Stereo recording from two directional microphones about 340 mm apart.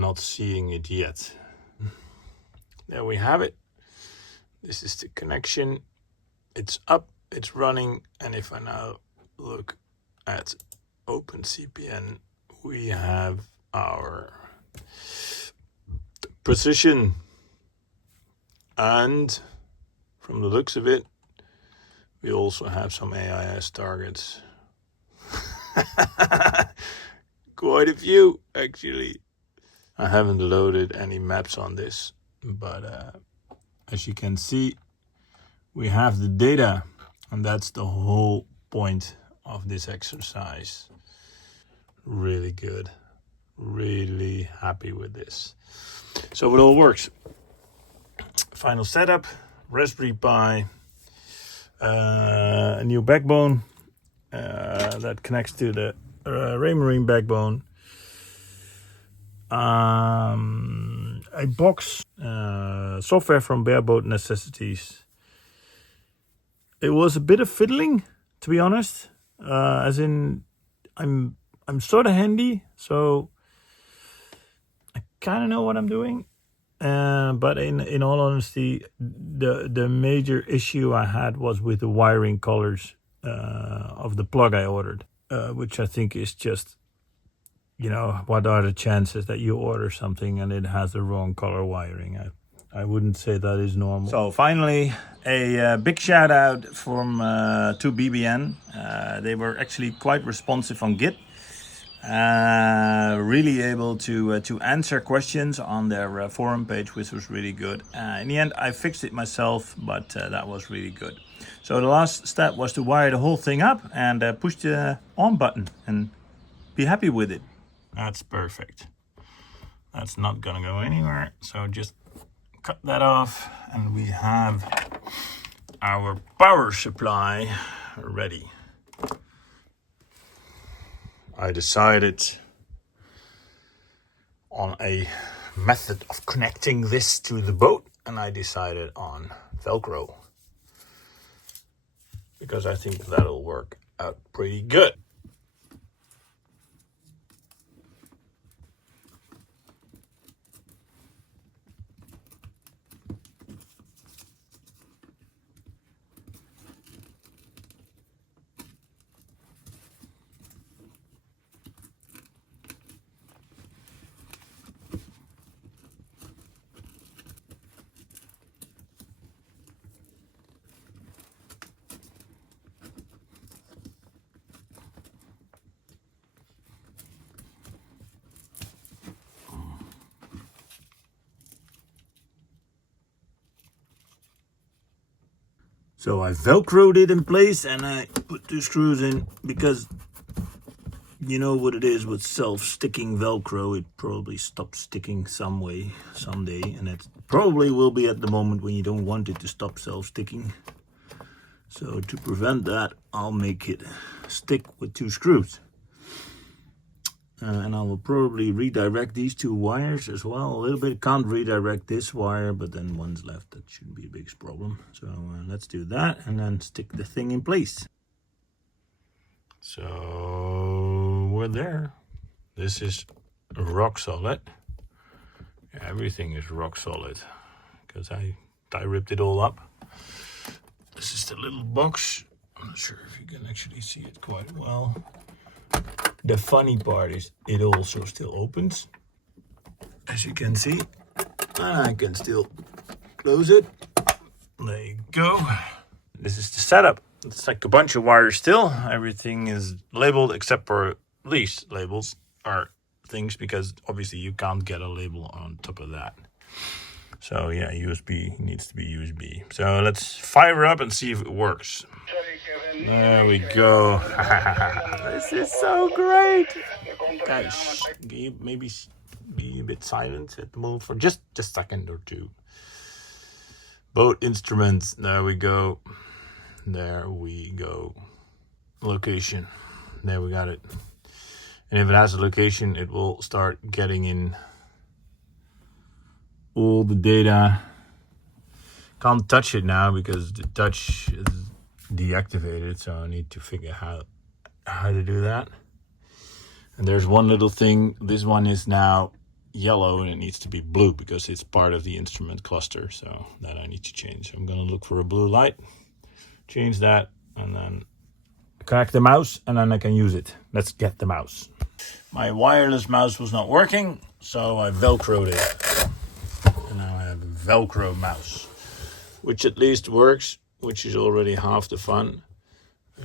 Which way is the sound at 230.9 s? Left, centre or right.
Centre.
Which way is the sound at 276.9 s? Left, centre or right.
Centre.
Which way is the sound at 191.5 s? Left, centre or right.
Centre.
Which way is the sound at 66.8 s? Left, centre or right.
Centre.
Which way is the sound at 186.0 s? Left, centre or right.
Centre.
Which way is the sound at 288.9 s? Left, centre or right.
Centre.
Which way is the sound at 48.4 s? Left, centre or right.
Centre.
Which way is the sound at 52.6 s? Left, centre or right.
Centre.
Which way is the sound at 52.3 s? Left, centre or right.
Left.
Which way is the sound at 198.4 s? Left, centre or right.
Centre.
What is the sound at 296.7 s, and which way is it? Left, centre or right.
Speech, centre.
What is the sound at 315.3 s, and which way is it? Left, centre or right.
Wood, centre.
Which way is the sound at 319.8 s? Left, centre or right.
Centre.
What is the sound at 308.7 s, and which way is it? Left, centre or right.
Speech, centre.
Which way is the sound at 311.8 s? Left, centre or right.
Centre.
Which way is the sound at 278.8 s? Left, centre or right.
Centre.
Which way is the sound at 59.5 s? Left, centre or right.
Centre.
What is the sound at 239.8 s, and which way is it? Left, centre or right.
Keys jangling, centre.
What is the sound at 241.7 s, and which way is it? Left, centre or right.
Speech, centre.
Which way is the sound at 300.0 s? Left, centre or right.
Centre.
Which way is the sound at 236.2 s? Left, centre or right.
Left.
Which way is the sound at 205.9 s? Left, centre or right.
Centre.